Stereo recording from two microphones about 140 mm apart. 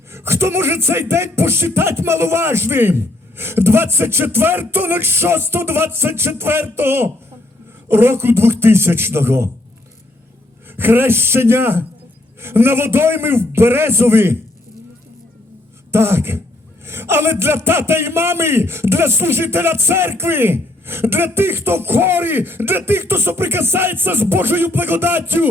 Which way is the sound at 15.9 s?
20° right (ahead or behind).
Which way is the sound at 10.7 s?
15° right (ahead or behind).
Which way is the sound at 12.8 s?
15° right (ahead or behind).